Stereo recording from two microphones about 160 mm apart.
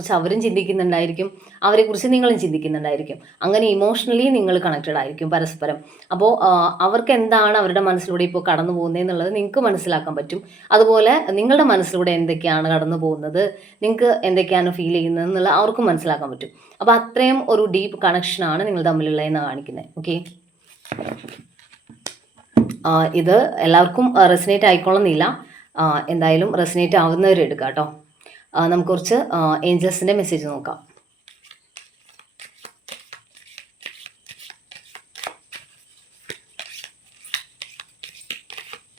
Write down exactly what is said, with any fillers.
കുറിച്ച് അവരും ചിന്തിക്കുന്നുണ്ടായിരിക്കും, അവരെക്കുറിച്ച് നിങ്ങളും ചിന്തിക്കുന്നുണ്ടായിരിക്കും. അങ്ങനെ ഇമോഷണലി നിങ്ങൾ കണക്റ്റഡ് ആയിരിക്കും പരസ്പരം. അപ്പോൾ അവർക്ക് എന്താണ് അവരുടെ മനസ്സിലൂടെ ഇപ്പോൾ കടന്നു പോകുന്നതെന്നുള്ളത് നിങ്ങൾക്ക് മനസ്സിലാക്കാൻ പറ്റും. അതുപോലെ നിങ്ങളുടെ മനസ്സിലൂടെ എന്തൊക്കെയാണ് കടന്നു പോകുന്നത്, നിങ്ങൾക്ക് എന്തൊക്കെയാണ് ഫീൽ ചെയ്യുന്നത് എന്നുള്ളത് അവർക്കും മനസ്സിലാക്കാൻ പറ്റും. അപ്പോൾ അത്രയും ഒരു ഡീപ്പ് കണക്ഷനാണ് നിങ്ങൾ തമ്മിലുള്ളതെന്ന് കാണിക്കുന്നത്. ഓക്കെ, ഇത് എല്ലാവർക്കും റെസിനേറ്റ് ആയിക്കൊള്ളുന്നില്ല, എന്തായാലും റെസിനേറ്റ് ആവുന്നവരെടുക്കാം കേട്ടോ. നമുക്ക് കുറച്ച് ഏഞ്ചൽസിൻ്റെ മെസ്സേജ് നോക്കാം.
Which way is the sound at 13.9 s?
20° right (ahead or behind).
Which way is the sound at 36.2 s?
40° right (ahead or behind).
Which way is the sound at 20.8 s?
45° right (ahead or behind).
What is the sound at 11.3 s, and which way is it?
A woman's voice, 5° left (ahead or behind).